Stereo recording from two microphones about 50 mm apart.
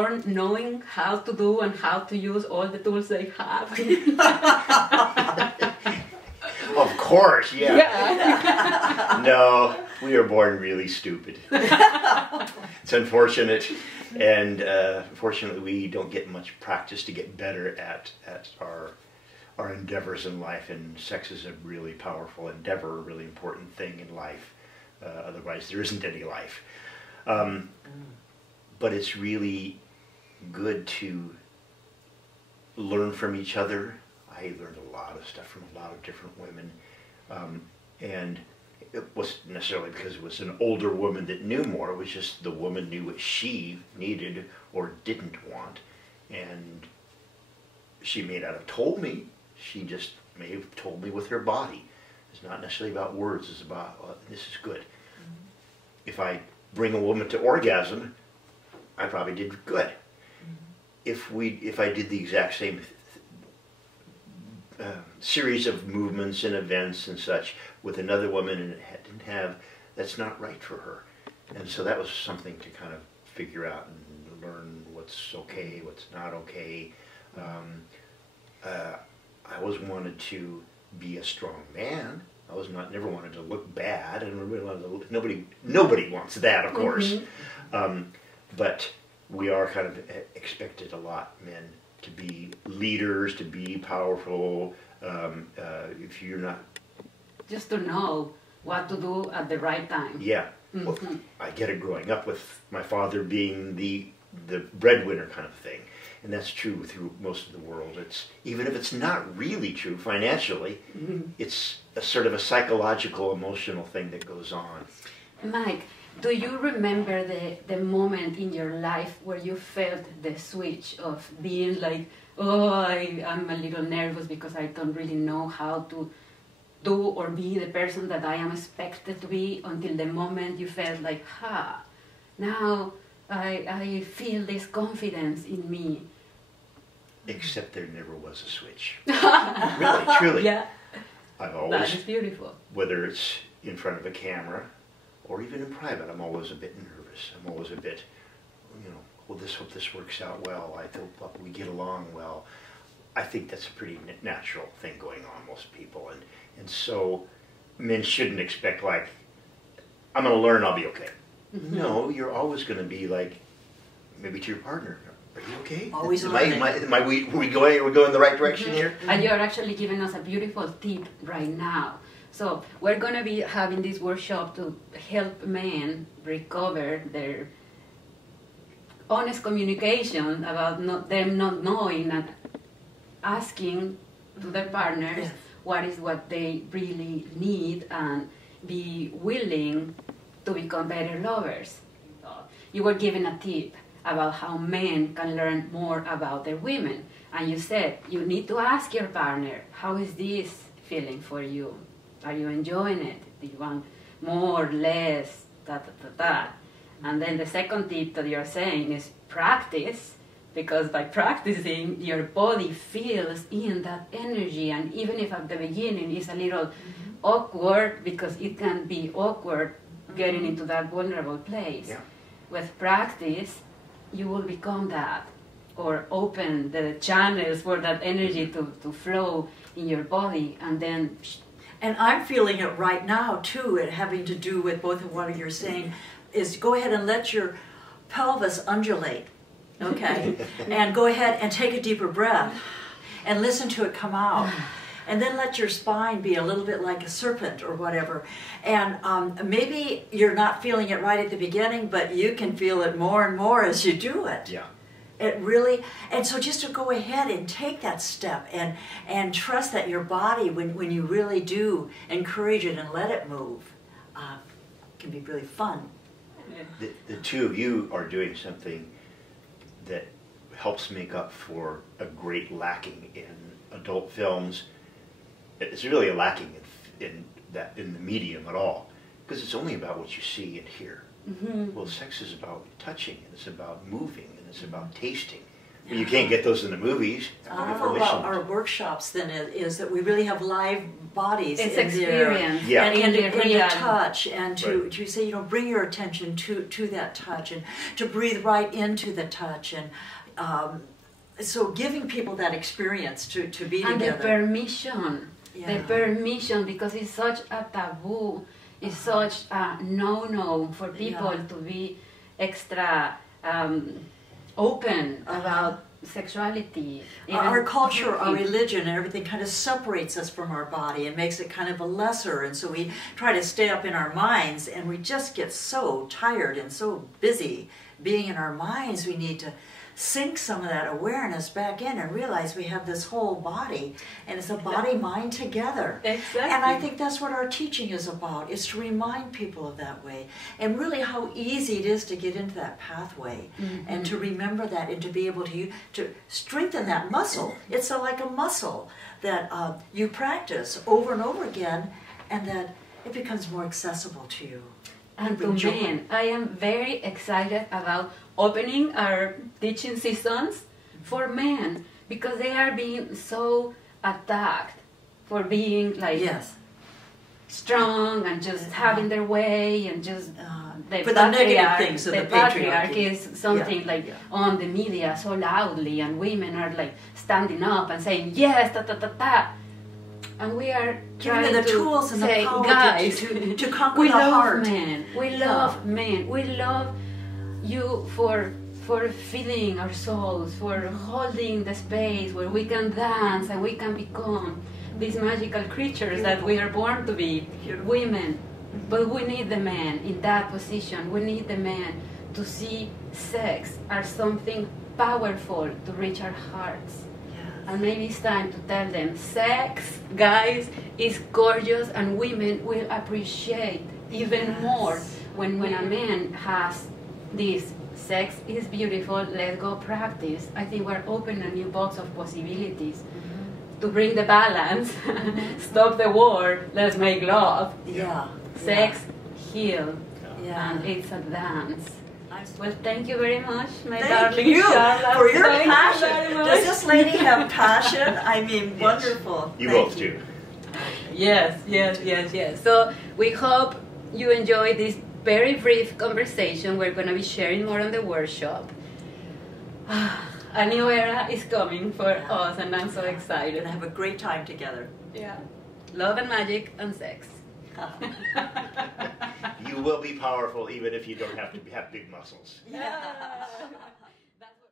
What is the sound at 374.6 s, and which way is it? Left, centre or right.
A woman's voice, centre.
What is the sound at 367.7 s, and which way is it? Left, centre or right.
A woman's voice, centre.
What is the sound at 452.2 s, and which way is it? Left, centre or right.
A man's voice, centre.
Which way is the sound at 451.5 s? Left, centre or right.
Centre.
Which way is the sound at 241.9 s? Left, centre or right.
Centre.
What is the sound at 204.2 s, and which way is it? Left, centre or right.
Speech, centre.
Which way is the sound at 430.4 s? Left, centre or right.
Centre.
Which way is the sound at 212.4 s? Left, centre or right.
Centre.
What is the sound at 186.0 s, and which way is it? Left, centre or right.
Speech, centre.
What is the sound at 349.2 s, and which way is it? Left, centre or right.
Speech, centre.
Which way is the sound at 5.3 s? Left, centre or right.
Centre.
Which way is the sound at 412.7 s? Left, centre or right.
Centre.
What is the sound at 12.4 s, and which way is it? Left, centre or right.
Speech, centre.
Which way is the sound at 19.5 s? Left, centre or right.
Centre.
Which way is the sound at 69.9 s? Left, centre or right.
Centre.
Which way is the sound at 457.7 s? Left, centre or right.
Centre.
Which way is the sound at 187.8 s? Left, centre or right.
Centre.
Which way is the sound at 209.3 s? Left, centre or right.
Centre.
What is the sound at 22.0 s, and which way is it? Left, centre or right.
Speech, centre.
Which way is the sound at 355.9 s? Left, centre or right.
Centre.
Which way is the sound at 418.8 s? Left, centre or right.
Centre.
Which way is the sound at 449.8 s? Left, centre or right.
Left.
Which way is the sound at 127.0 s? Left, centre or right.
Centre.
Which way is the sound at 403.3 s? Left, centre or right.
Left.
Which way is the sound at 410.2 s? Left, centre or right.
Centre.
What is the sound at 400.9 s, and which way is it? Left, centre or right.
A woman's voice, centre.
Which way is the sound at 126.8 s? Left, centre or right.
Centre.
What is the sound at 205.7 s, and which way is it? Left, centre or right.
Speech, centre.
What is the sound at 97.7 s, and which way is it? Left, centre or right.
Speech, centre.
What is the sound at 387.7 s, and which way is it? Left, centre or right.
A woman's voice, centre.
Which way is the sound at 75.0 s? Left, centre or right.
Centre.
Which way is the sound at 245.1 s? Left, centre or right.
Centre.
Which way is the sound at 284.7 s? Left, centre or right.
Centre.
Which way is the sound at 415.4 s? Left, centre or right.
Centre.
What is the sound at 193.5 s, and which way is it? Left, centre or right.
A man's voice, centre.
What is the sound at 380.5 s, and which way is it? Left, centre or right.
A woman's voice, centre.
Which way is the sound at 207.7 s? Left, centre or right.
Centre.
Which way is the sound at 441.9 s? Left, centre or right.
Centre.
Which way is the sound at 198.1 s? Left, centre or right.
Centre.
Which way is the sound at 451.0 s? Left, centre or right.
Centre.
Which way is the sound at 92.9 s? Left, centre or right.
Centre.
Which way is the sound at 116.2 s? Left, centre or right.
Centre.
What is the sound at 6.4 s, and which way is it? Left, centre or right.
Chuckle, centre.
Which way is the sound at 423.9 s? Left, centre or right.
Centre.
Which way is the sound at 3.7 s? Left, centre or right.
Centre.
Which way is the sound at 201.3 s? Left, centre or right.
Left.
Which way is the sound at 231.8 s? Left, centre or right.
Centre.